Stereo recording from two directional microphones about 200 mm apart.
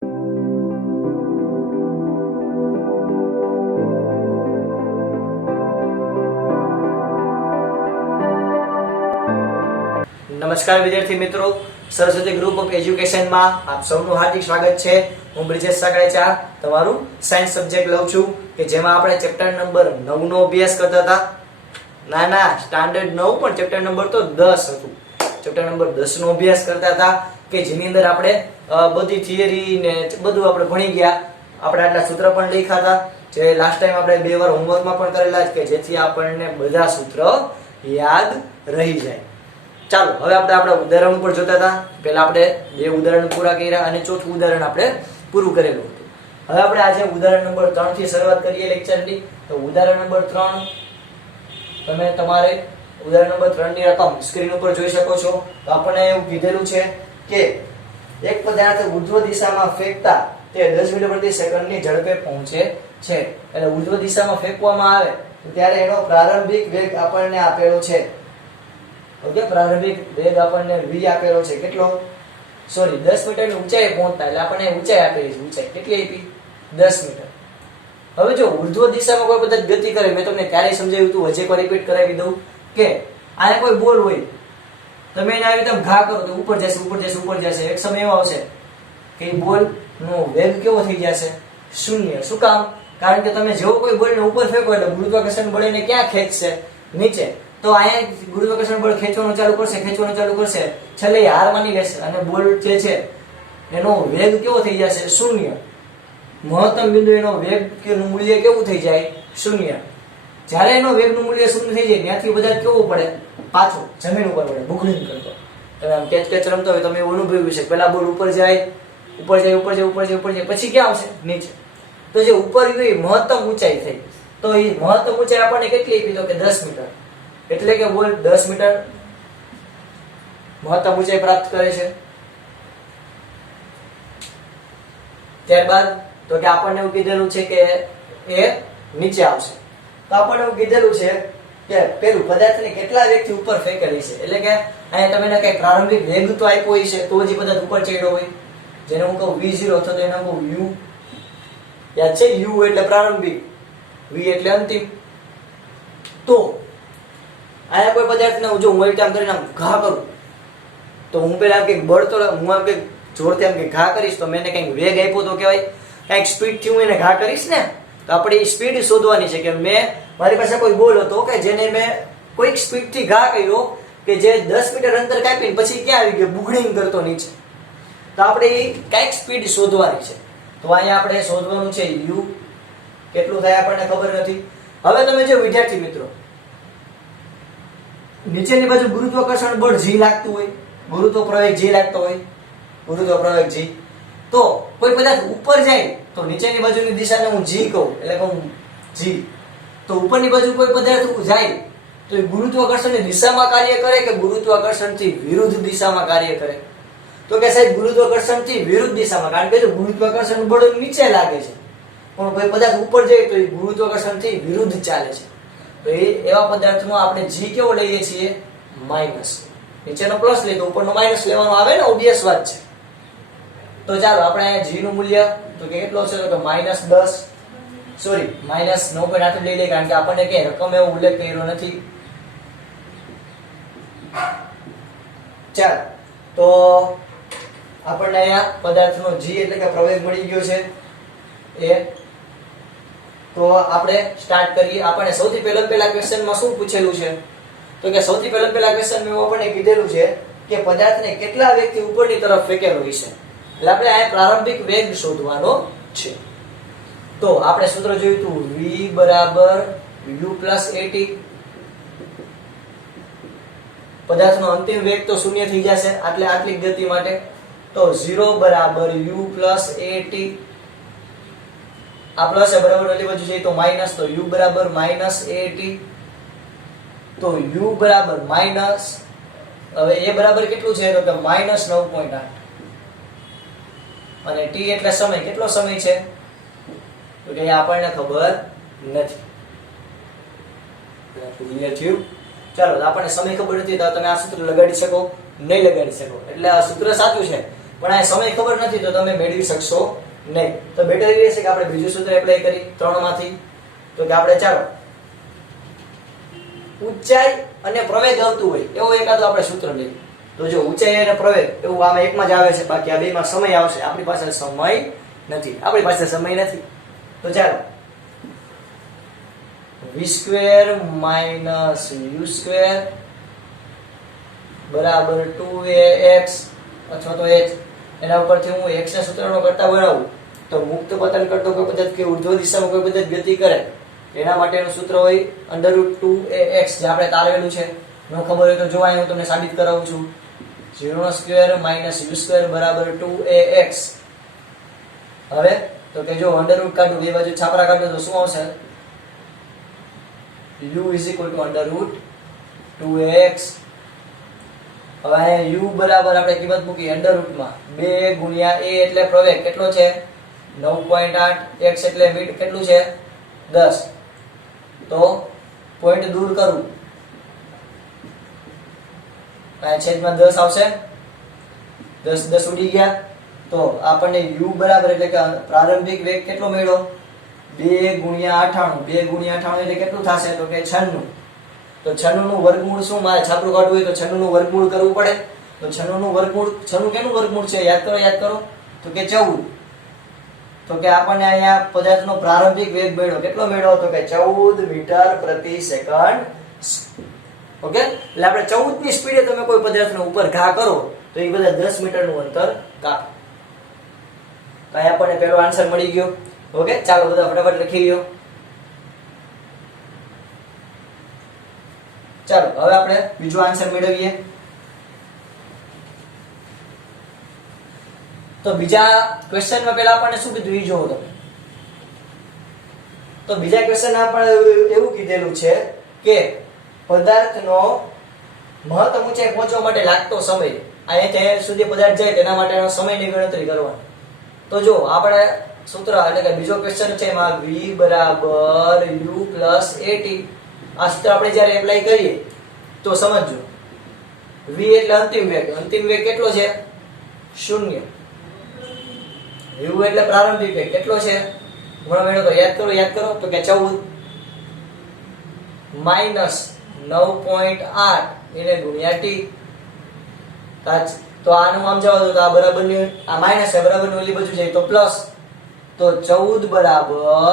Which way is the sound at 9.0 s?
5° right (ahead or behind).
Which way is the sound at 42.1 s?
5° left (ahead or behind).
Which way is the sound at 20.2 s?
Centre (ahead or behind).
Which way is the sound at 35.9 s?
10° left (ahead or behind).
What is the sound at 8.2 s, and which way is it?
Keyboard, centre (ahead or behind).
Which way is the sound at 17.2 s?
15° left (ahead or behind).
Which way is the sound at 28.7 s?
Centre (ahead or behind).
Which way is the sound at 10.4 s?
5° left (ahead or behind).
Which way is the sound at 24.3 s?
5° left (ahead or behind).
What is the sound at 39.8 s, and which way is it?
A man's voice, 5° left (ahead or behind).